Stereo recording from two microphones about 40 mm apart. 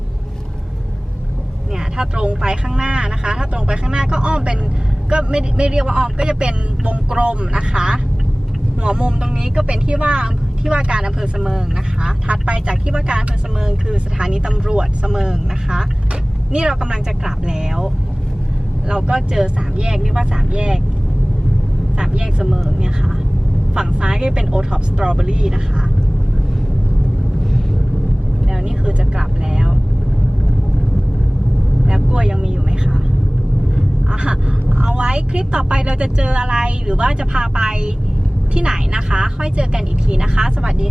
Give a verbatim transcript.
เนี่ยถ้าตรงไปข้างหน้านะคะถ้าตรงไปข้างหน้าก็อ้อมเป็นก็ไม่ไม่เรียกว่าอ้อมก็จะเป็นวงกลมนะคะหัวมุมตรงนี้ก็เป็นที่ว่าที่ว่าการอำเภอเสมิงนะคะถัดไปจากที่ว่าการอำเภอเสมิงคือสถานีตำรวจเสมิงนะคะนี่เรากำลังจะกลับแล้วเราก็เจอสามแยกเรียกว่าสามแยกสามแยกเสมิงเนี่ยค่ะฝั่งซ้ายก็เป็นโอท็อปสตรอเบอรี่นะคะแล้วนี่คือจะกลับแล้วแล้วกล้วยยังมีอยู่ไหมคะเอาไว้คลิปต่อไปเราจะเจออะไรหรือว่าจะพาไปที่ไหนนะคะค่อยเจอกันอีกทีนะคะสวัสดี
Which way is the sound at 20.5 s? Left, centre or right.
Right.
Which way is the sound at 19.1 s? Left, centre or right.
Centre.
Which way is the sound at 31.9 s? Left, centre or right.
Right.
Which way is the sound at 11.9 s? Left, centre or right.
Right.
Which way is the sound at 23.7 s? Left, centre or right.
Centre.